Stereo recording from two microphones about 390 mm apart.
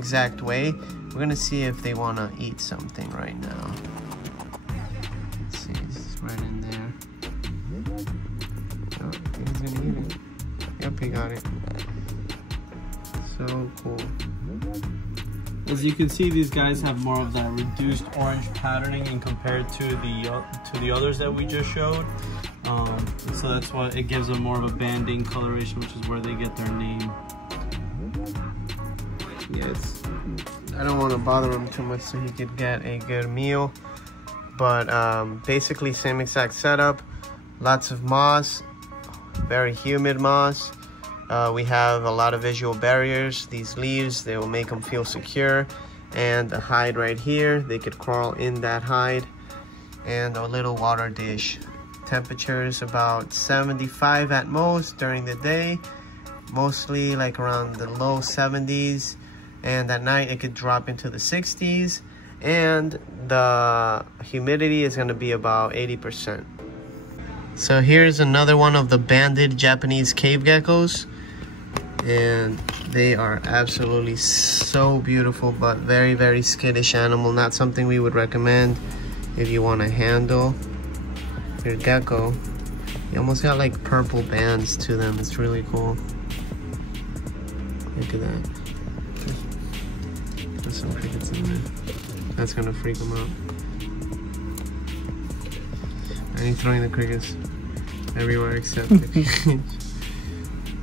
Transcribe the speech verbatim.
exact way. We're gonna see if they want to eat something right now. Let's see, it's right in there. Oh, he's gonna eat it. Yep, he got it. So cool. As you can see, these guys have more of that reduced orange patterning in compared to the uh, to the others that we just showed. Um, so that's why it gives them more of a banding coloration, which is where they get their name. Yes, I don't want to bother him too much so he could get a good meal. But um, basically same exact setup. Lots of moss, very humid moss. Uh, we have a lot of visual barriers. These leaves, they will make them feel secure. And a hide right here, they could crawl in that hide. And a little water dish. Temperature is about seventy-five at most during the day. Mostly like around the low seventies. And at night it could drop into the sixties. And the humidity is gonna be about eighty percent. So here's another one of the banded Japanese cave geckos. And they are absolutely so beautiful, but very, very skittish animal. Not something we would recommend if you want to handle your gecko. You almost got like purple bands to them. It's really cool. Look at that. There's some crickets in there. That's gonna freak them out. And he's throwing the crickets everywhere except the cage.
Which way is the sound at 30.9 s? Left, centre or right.
Centre.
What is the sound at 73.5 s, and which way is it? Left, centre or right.
Speech, centre.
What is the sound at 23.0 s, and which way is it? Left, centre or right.
Speech, centre.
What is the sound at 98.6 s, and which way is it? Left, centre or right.
Speech, centre.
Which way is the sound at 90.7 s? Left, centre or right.
Centre.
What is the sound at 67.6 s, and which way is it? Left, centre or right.
Speech, centre.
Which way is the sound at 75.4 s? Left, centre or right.
Right.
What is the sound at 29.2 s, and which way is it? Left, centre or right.
Music, centre.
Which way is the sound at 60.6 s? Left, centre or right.
Centre.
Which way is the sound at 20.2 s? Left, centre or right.
Centre.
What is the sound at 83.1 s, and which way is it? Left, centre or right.
Speech, centre.